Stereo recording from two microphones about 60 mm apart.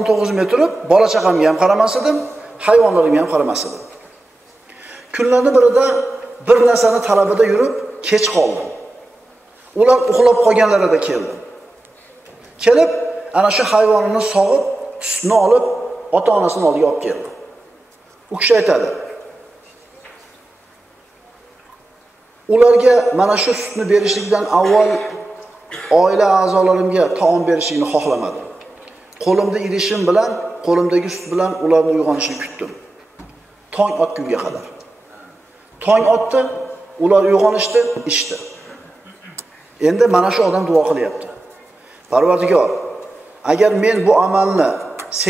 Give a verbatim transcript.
to'qqizimga turib, bola chaqamga ham qaramas edim, hayvonlarimga ham qaramas edim. Kunlarning birida bir narsani talabida yurib, kech qoldim. Ular uxlab qolganlarida keldim. Kelib, ana shu hayvonini sog'ib, sutni olib, ota-onasining oldiga olib keldim. U kishi aytadi: ularga mana shu sutni berishlikdan avval oila a'zolarimga taom berishlikni xohlamadim. Qo'limda idishim bilan, qo'limdagi sut bilan ularning uyg'onishini kutdim. Tong otgunga qadar. Tong otdi, ular uyg'onishdi, ichdi. Endi mana shu odam duo qilyapti. Parvardigor, agar men bu amalni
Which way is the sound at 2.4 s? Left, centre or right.
Centre.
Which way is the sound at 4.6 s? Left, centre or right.
Right.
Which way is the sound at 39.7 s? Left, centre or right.
Centre.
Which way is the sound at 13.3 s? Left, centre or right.
Centre.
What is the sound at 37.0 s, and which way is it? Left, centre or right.
A man's voice, right.